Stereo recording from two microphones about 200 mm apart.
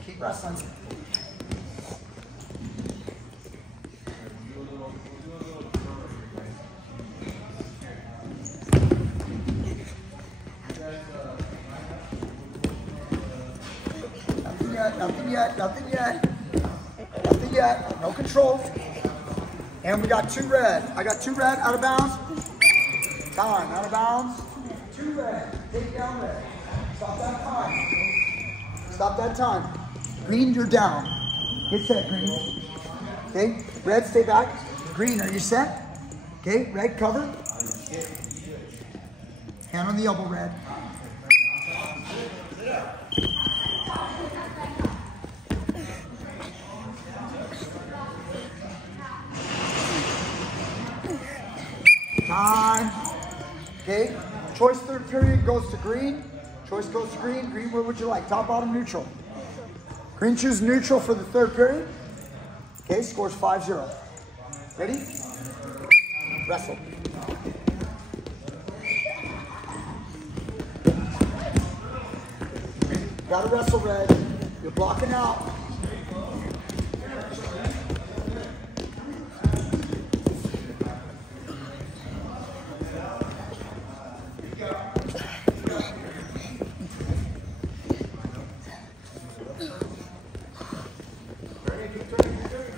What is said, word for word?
Keep wrestling. Nothing yet, nothing yet, nothing yet. Nothing yet, no control. And we got two red. I got two red out of bounds. Time, out of bounds. Two red, take down red. Stop that time. Stop that time. Green, you're down. Get set, green. Okay, red, stay back. Green, are you set? Okay, red, cover. Hand on the elbow, red. Time. Okay, choice third period goes to green. Choice goes to green. Green, what would you like? Top, bottom, neutral. Green choose neutral for the third period. Okay, scores five zero. Ready? Wrestle. Gotta wrestle, red. You're blocking out.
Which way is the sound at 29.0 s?
Centre (ahead or behind).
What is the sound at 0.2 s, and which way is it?
Basketball bounce, centre (ahead or behind).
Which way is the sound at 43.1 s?
Centre (ahead or behind).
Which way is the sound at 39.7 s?
20° right (ahead or behind).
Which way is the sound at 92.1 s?
20° right (ahead or behind).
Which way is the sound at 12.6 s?
Centre (ahead or behind).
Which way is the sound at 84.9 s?
Centre (ahead or behind).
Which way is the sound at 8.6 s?
Centre (ahead or behind).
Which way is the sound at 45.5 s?
5° left (ahead or behind).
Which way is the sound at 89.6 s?
5° left (ahead or behind).